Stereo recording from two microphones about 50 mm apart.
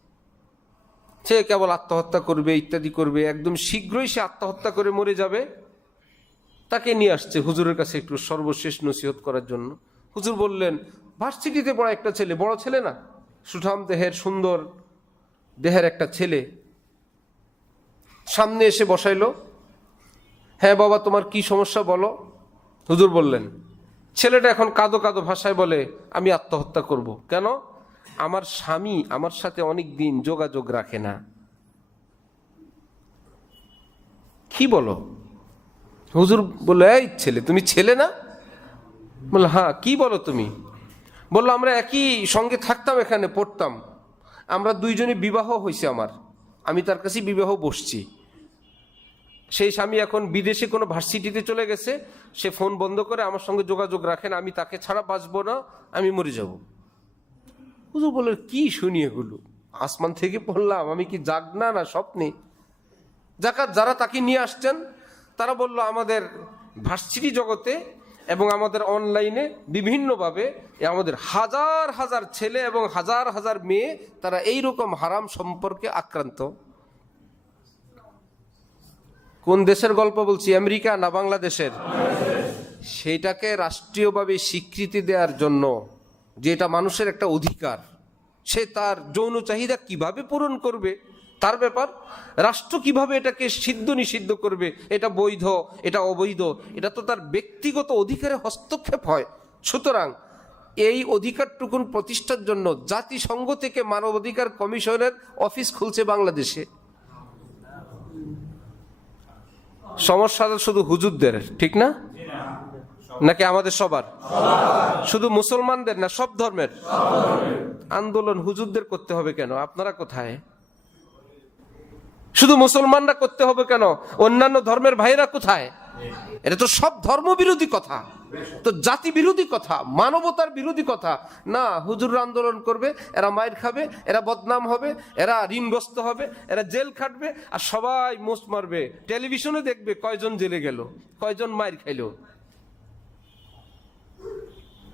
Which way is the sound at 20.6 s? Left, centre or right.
Centre.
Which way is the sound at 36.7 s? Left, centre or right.
Centre.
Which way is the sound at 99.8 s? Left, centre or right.
Right.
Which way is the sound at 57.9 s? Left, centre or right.
Centre.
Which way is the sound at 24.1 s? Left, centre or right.
Centre.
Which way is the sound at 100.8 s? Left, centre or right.
Centre.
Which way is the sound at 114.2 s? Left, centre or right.
Left.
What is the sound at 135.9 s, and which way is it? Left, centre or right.
A man's voice, left.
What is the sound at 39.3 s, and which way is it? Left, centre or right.
A man's voice, left.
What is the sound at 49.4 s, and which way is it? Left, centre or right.
A man's voice, left.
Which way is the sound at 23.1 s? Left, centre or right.
Centre.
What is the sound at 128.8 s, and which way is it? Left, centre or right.
A man's voice, centre.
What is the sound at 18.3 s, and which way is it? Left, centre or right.
A man's voice, centre.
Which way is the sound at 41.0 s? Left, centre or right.
Left.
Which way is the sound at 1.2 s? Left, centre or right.
Centre.